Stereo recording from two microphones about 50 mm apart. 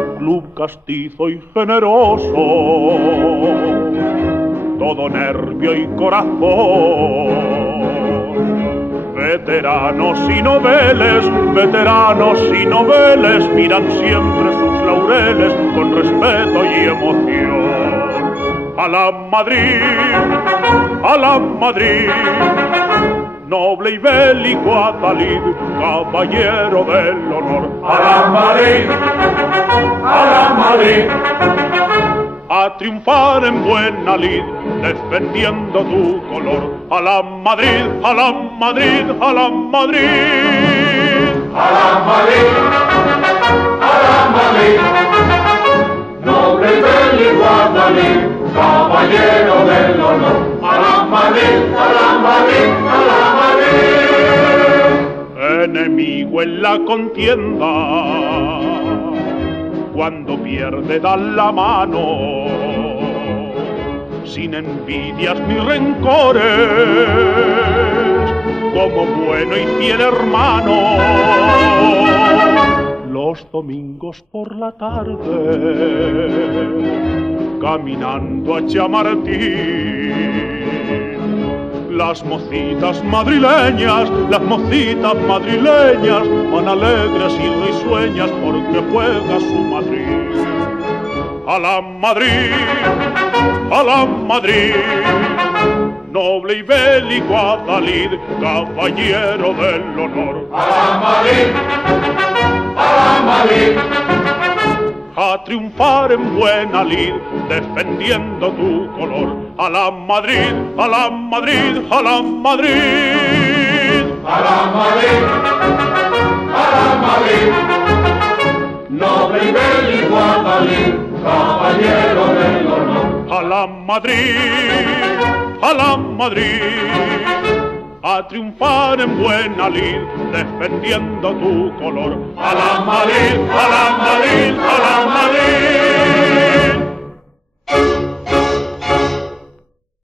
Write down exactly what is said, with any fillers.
club castizo y generoso, todo nervio y corazón. Veteranos y noveles, veteranos y noveles, miran siempre sus laureles con respeto y emoción. A la Madrid, a la Madrid, noble y bélico Adalid, caballero del honor. A la Madrid, a la Madrid, a triunfar en buena lid, defendiendo tu color. A la Madrid, a la Madrid, a la Madrid, a la Madrid, a la Madrid, noble y bélico Adalid, caballero del honor. A la Madrid, a la Madrid, a la Madrid. Enemigo en la contienda, cuando pierde dan la mano, sin envidias ni rencores, como bueno y fiel hermano. Los domingos por la tarde, caminando a Chamartín, las mocitas madrileñas, las mocitas madrileñas van alegres y risueñas porque juega su Madrid. A la Madrid, a la Madrid, noble y bélico Adalid, caballero del honor. A la Madrid, a la Madrid, a triunfar en buena lid, defendiendo tu color. A la Madrid, a la Madrid, a la Madrid, a la Madrid, a la Madrid, noble y bélico Adalid, caballero del honor. A la Madrid, a la Madrid, a triunfar en buena lid, defendiendo tu color. A la Madrid, a la Madrid, a la Madrid.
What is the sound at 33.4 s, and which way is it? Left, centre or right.
A man's voice, centre.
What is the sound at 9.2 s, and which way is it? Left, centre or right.
Music, right.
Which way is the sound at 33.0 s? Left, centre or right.
Centre.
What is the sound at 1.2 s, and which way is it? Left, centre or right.
Music, right.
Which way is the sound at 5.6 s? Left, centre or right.
Right.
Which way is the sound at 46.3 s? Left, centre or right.
Centre.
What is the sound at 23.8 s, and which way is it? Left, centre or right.
Music, right.